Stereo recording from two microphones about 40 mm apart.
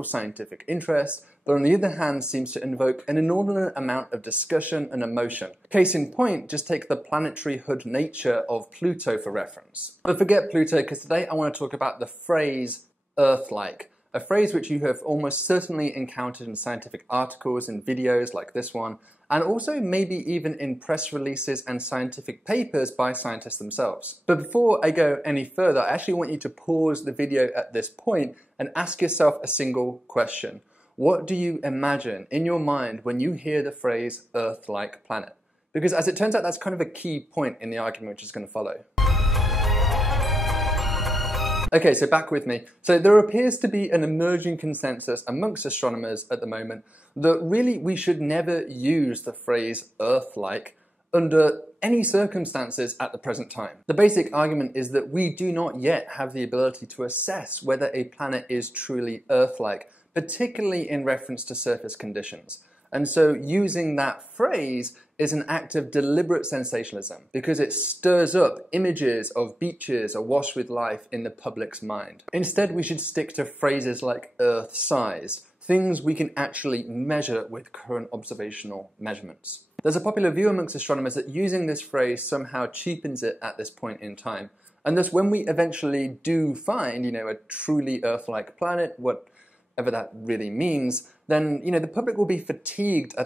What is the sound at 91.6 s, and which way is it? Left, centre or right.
Speech, right.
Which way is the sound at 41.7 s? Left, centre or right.
Right.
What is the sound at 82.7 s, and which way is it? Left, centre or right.
Speech, right.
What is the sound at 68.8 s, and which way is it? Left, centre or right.
Speech, right.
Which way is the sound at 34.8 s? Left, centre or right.
Centre.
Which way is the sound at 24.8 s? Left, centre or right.
Right.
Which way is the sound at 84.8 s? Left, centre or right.
Right.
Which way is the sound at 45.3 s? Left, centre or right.
Right.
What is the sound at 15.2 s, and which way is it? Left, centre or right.
Speech, right.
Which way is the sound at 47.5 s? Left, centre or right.
Right.